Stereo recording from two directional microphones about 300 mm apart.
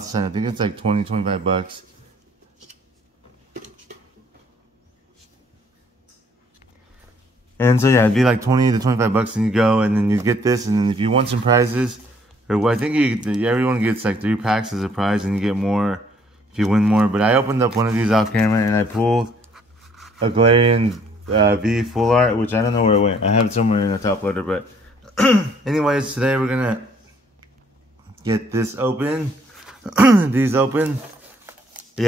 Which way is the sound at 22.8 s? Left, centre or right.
Left.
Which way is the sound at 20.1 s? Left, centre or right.
Centre.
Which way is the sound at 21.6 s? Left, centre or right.
Centre.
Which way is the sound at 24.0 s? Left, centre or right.
Centre.